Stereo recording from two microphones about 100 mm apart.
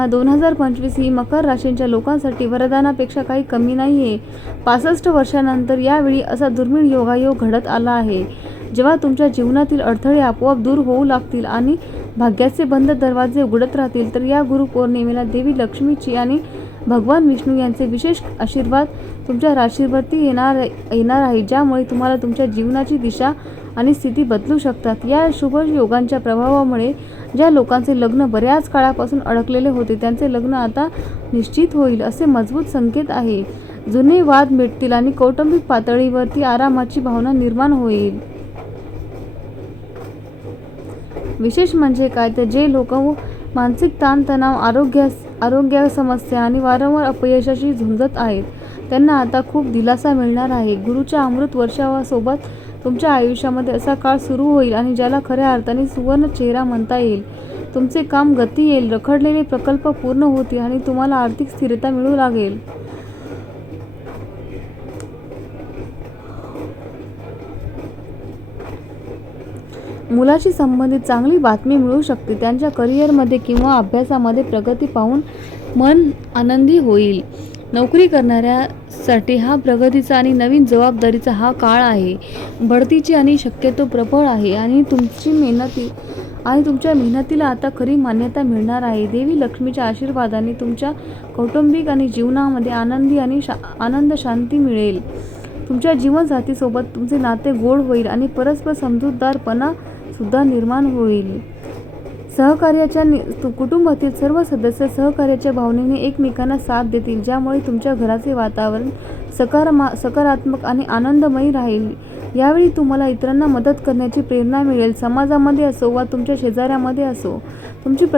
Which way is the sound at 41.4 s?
25° left (ahead or behind).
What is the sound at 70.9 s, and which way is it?
A woman's voice, 25° left (ahead or behind).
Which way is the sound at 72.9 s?
50° left (ahead or behind).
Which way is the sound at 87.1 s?
10° left (ahead or behind).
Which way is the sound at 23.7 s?
25° left (ahead or behind).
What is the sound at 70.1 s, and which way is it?
A woman's voice, 30° left (ahead or behind).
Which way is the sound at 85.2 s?
35° left (ahead or behind).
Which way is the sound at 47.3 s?
25° left (ahead or behind).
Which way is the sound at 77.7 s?
90° left.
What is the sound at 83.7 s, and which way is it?
Speech, 80° left.